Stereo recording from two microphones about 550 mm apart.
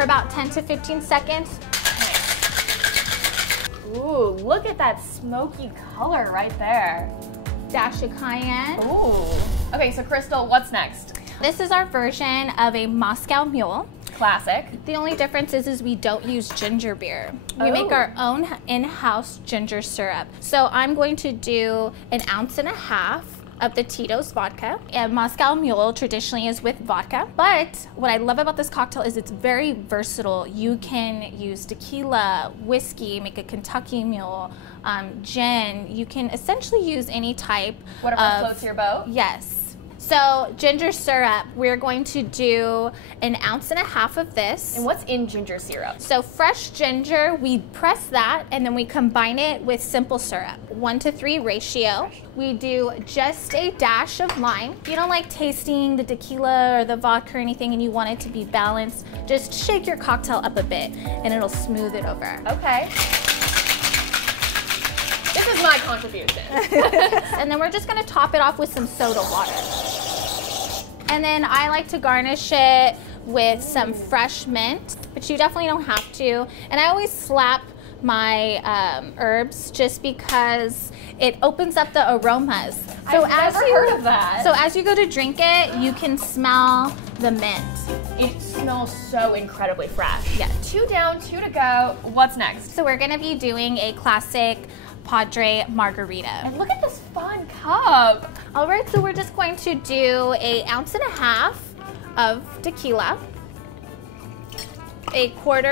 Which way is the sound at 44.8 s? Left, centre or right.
Right.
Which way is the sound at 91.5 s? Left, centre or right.
Right.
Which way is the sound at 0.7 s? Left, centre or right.
Left.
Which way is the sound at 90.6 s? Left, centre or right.
Right.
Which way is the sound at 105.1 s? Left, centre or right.
Left.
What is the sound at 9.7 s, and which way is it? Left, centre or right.
A woman's voice, right.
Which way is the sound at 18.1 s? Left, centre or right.
Left.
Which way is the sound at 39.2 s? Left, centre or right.
Left.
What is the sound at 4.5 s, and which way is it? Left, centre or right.
Speech, right.